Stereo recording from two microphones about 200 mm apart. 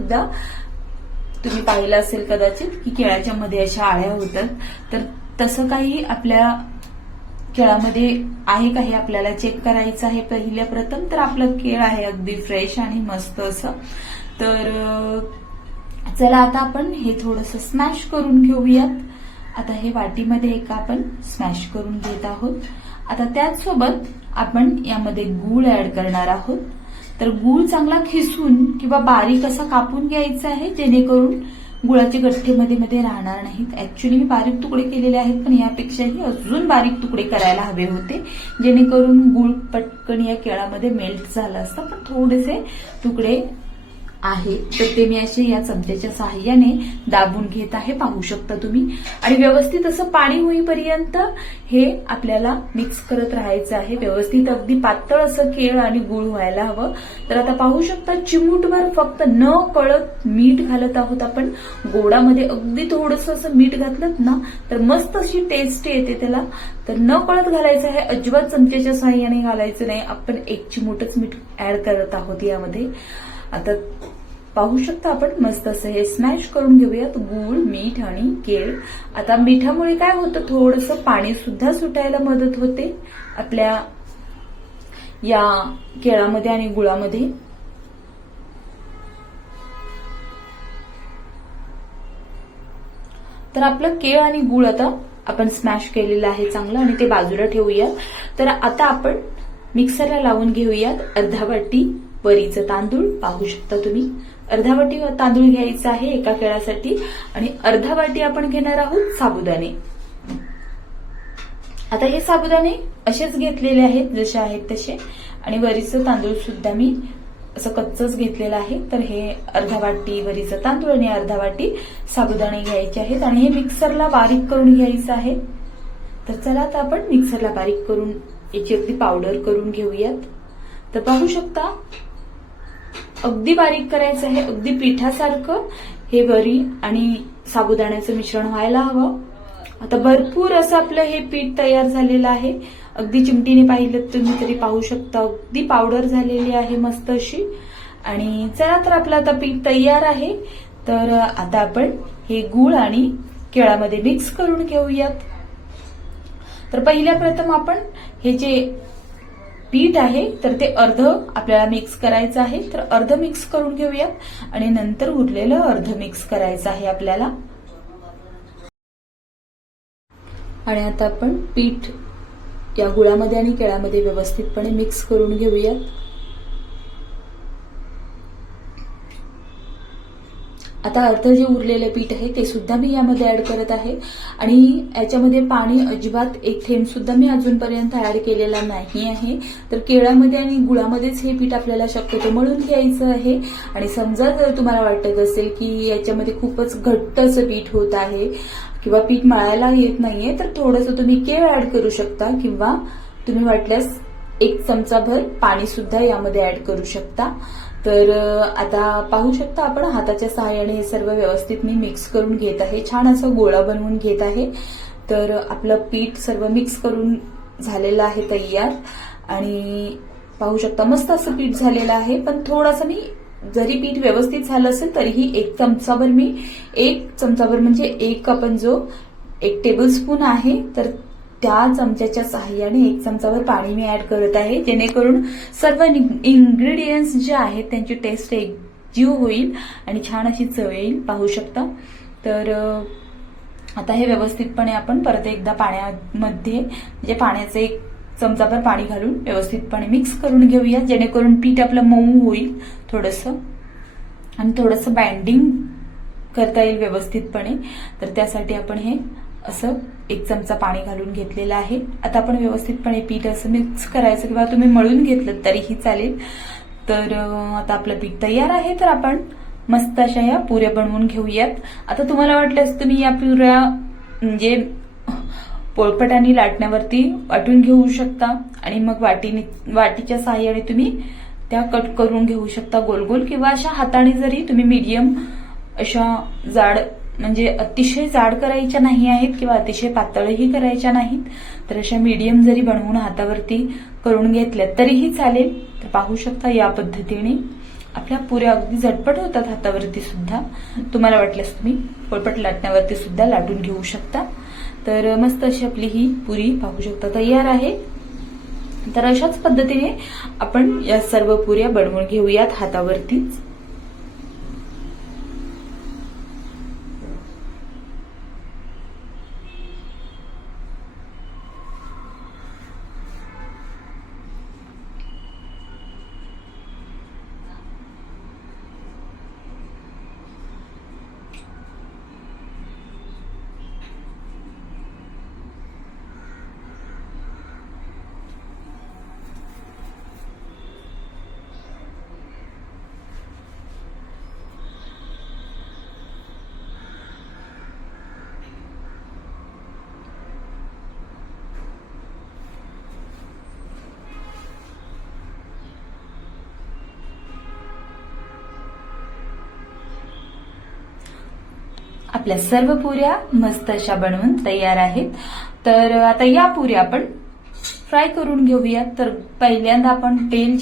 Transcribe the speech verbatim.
सुद्धा तुम्ही पाहिलं असेल कदाचित की केळाच्या मध्ये अशा आळ्या होतात, तर तसं काही आपल्या केळामध्ये आहे का हे आपल्याला चेक करायचं आहे पहिल्या प्रथम. तर आपलं केळ आहे अगदी फ्रेश आणि मस्त असं. तर चला आता आपण हे थोडंसं स्मॅश करून घेऊयात. आता हे वाटीमध्ये एका आपण स्मॅश करून घेत आहोत. आता त्याचसोबत आपण यामध्ये गूळ ऍड करणार आहोत. तर गूळ चांगला खिसून किंवा बारीक असा कापून घ्यायचा आहे, जेणेकरून गुळाचे गठ्ठे मध्ये मध्ये राहणार नाहीत. ऍक्च्युली मी बारीक तुकडे केलेले आहेत, पण यापेक्षाही अजून बारीक तुकडे करायला हवे होते, जेणेकरून गूळ पटकन या केळामध्ये मेल्ट झाला असता. पण थोडेसे तुकडे आहे तर ते मी असे या चमच्याच्या सहाय्याने दाबून घेत आहे, पाहू शकता तुम्ही. आणि व्यवस्थित असं पाणी होईपर्यंत हे आपल्याला मिक्स करत राहायचं आहे. व्यवस्थित अगदी पातळ असं केळ आणि गूळ व्हायला हवं. तर आता पाहू शकता चिमूटभर फक्त न कळत मीठ घालत आहोत आपण. गोडामध्ये अगदी थोडंसं असं मीठ घातलं ना तर मस्त अशी टेस्ट येते त्याला. तर न कळत घालायचं आहे, अजिबात चमच्याच्या सहाय्याने घालायचं नाही. आपण एक चिमूटच मीठ ऍड करत आहोत यामध्ये. आता पाहू शकता आपण मस्त असं हे स्मॅश करून घेऊयात गूळ, मीठ आणि केळ. आता मिठामुळे काय होतं, थोडंसं पाणी सुद्धा सुटायला मदत होते आपल्या या केळामध्ये आणि गुळामध्ये. तर आपलं केळ आणि गूळ आता आपण स्मॅश केलेलं आहे चांगलं आणि ते बाजूला ठेवूयात. तर आता आपण मिक्सरला लावून घेऊयात अर्धा वाटी वरीचं तांदूळ. पाहू शकता तुम्ही अर्धा वाटी तांदूळ घ्यायचा आहे एका केळासाठी आणि अर्धा वाटी आपण घेणार आहोत साबुदाणे. आता हे साबुदाणे असेच घेतलेले आहेत जसे आहेत तसे, आणि वरीचं तांदूळ सुद्धा मी असं कच्चच घेतलेलं आहे. तर हे अर्धा वाटी वरीचं तांदूळ आणि अर्धा वाटी साबुदाणे घ्यायचे आहेत आणि हे मिक्सरला बारीक करून घ्यायचं आहे. तर चला आता आपण मिक्सरला बारीक करून याची अगदी पावडर करून घेऊयात. तर पाहू शकता अगदी बारीक करायचं आहे, अगदी पिठासारखं हे वरी आणि साबुदाण्याचं मिश्रण व्हायला हवं. आता भरपूर असं आपलं हे पीठ तयार झालेलं आहे. अगदी चिमटीने पाहिलं तुम्ही तरी पाहू शकता अगदी पावडर झालेली आहे मस्त अशी. आणि चला तर आपलं आता पीठ तयार आहे. तर आता आपण हे गूळ आणि केळामध्ये मिक्स करून घेऊयात. तर पहिल्या प्रथम आपण हे जे पीठ आहे तर ते अर्ध आपल्याला मिक्स करायचं आहे. तर अर्ध मिक्स करून घेऊयात आणि नंतर उरलेलं अर्ध मिक्स करायचं आहे आपल्याला. आणि आता आपण पीठ या गुळामध्ये आणि केळामध्ये व्यवस्थितपणे मिक्स करून घेऊयात. आता अर्ध जे उरलेलं पीठ आहे ते सुद्धा मी यामध्ये ऍड करत आहे आणि याच्यामध्ये पाणी अजिबात एक थेंब सुद्धा मी अजूनपर्यंत ऍड केलेला नाही आहे. तर केळामध्ये आणि गुळामध्येच हे पीठ आपल्याला शक्यतो मळून घ्यायचं आहे. आणि समजा जर तुम्हाला वाटत असेल की याच्यामध्ये खूपच घट्ट असं पीठ होत आहे किंवा पीठ मळायला येत नाहीये तर थोडंसं तुम्ही केळ ऍड करू शकता, किंवा तुम्ही वाटल्यास एक चमचाभर पाणी सुद्धा यामध्ये ऍड करू शकता. तर आता पाहू शकता आपण हाताच्या सहाय्याने हे सर्व व्यवस्थित मी मिक्स करून घेत आहे, छान असं गोळा बनवून घेत आहे. तर आपलं पीठ सर्व मिक्स करून झालेलं आहे तयार, आणि पाहू शकता मस्त असं पीठ झालेलं आहे. पण थोडंसं मी जरी पीठ व्यवस्थित झालं असेल तरीही एक चमचाभर मी एक चमचाभर म्हणजे एक आपण जो एक टेबल स्पून आहे तर त्या चमच्याच्या सहाय्याने एक चमचाभर पाणी मी ऍड करत आहे, जेणेकरून सर्व इन्ग्रेडियंट्स जे आहेत त्यांची टेस्ट एकजीव होईल आणि छान अशी चव येईल. पाहू शकता. तर आता हे व्यवस्थितपणे आपण परत एकदा पाण्यामध्ये म्हणजे पाण्याचे एक चमचाभर पाणी घालून व्यवस्थितपणे मिक्स करून घेऊया, जेणेकरून पीठ आपलं मऊ होईल थोडंसं आणि थोडंसं बाइंडिंग करता येईल व्यवस्थितपणे. तर त्यासाठी आपण हे असं एक चमचा पाणी घालून घेतलेलं आहे. आता आपण व्यवस्थितपणे पीठ असं मिक्स करायचं, किंवा तुम्ही मळून घेतलं तरीही चालेल. तर आता आपलं पीठ तयार आहे. तर आपण मस्त अशा या पुऱ्या बनवून घेऊयात. आता तुम्हाला वाटल्यास तुम्ही या पुऱ्या म्हणजे पोळपाट आणि लाटण्यावरती वाटून घेऊ शकता, आणि मग वाटीने वाटीच्या सहाय्याने तुम्ही त्या कट करून घेऊ शकता गोल गोल, किंवा अशा हाताने जरी तुम्ही मीडियम अशा जाड म्हणजे अतिशय जाड करायच्या नाही आहेत किंवा अतिशय पातळही करायच्या नाहीत, तर अशा मीडियम जरी बनवून हातावरती करून घेतल्या तरीही चालेल. तर पाहू शकता या पद्धतीने आपल्या पुऱ्या अगदी झटपट होतात हातावरती सुद्धा. तुम्हाला वाटल्यास तुम्ही पोळपाट लाटण्यावरती सुद्धा लाटून घेऊ शकता. तर मस्त अशी आपली ही पुरी पाहू शकता तयार आहे. तर अशाच पद्धतीने आपण या सर्व पुऱ्या बनवून घेऊयात हातावरतीच. आपल्या सर्व पुऱ्या मस्त अशा बनवून तयार आहेत. तर आता या पुऱ्या आपण फ्राय करून घेऊयात. तर पहिल्यांदा आपण तेल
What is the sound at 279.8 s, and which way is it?
A woman's voice, 5° right (ahead or behind).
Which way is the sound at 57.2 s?
10° right (ahead or behind).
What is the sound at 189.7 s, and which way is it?
A woman's voice, 20° right (ahead or behind).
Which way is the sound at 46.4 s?
10° right (ahead or behind).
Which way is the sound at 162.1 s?
Centre (ahead or behind).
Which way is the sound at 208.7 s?
20° right (ahead or behind).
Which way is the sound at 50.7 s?
10° right (ahead or behind).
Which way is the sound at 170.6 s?
20° right (ahead or behind).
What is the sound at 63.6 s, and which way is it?
A woman's voice, 10° right (ahead or behind).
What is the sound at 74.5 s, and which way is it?
A woman's voice, 10° right (ahead or behind).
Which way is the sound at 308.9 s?
Centre (ahead or behind).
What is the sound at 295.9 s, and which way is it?
A woman's voice, 5° right (ahead or behind).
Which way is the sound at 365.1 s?
Centre (ahead or behind).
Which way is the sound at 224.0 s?
15° right (ahead or behind).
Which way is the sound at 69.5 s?
10° right (ahead or behind).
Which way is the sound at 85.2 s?
10° right (ahead or behind).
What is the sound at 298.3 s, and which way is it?
A woman's voice, centre (ahead or behind).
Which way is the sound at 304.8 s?
Centre (ahead or behind).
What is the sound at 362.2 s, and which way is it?
A woman's voice, centre (ahead or behind).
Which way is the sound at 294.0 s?
5° left (ahead or behind).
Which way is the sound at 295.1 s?
5° left (ahead or behind).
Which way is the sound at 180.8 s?
20° right (ahead or behind).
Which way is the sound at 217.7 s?
15° right (ahead or behind).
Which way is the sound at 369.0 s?
Centre (ahead or behind).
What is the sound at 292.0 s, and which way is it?
A woman's voice, 5° right (ahead or behind).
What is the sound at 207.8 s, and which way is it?
A woman's voice, 20° right (ahead or behind).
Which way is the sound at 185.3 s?
20° right (ahead or behind).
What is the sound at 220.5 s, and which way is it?
A woman's voice, 15° right (ahead or behind).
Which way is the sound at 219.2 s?
15° right (ahead or behind).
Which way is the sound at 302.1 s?
Centre (ahead or behind).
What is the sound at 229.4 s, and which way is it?
A woman's voice, 15° right (ahead or behind).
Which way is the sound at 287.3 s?
5° right (ahead or behind).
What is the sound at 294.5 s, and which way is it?
A woman's voice, 5° right (ahead or behind).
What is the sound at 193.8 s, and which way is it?
A woman's voice, 15° right (ahead or behind).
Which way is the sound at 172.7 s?
20° right (ahead or behind).